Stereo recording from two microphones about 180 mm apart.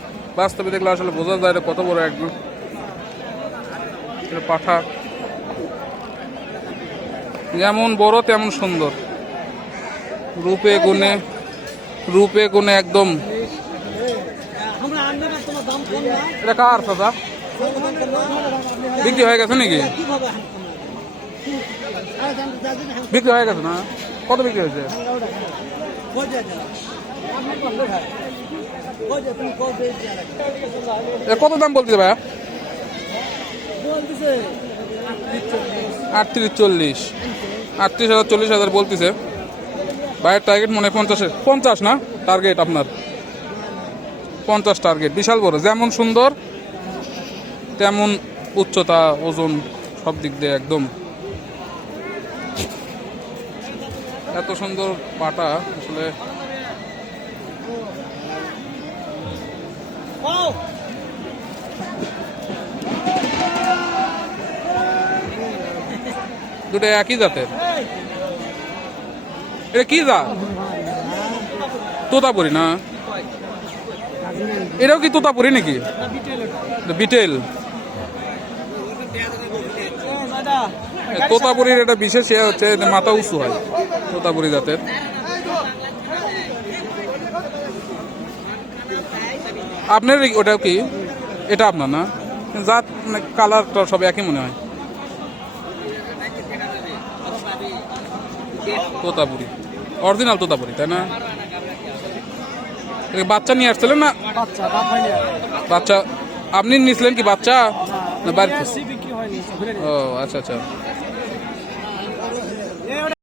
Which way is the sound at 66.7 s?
Centre (ahead or behind).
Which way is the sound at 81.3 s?
5° right (ahead or behind).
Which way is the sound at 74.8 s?
5° right (ahead or behind).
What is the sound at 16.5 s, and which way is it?
Speech, 20° right (ahead or behind).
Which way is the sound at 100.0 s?
Centre (ahead or behind).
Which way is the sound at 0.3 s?
Centre (ahead or behind).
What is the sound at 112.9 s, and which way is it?
Chatter, 10° left (ahead or behind).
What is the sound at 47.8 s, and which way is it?
A man's voice, centre (ahead or behind).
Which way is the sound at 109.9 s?
Centre (ahead or behind).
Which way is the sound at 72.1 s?
Centre (ahead or behind).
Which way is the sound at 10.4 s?
Centre (ahead or behind).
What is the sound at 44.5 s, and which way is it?
A man's voice, 5° right (ahead or behind).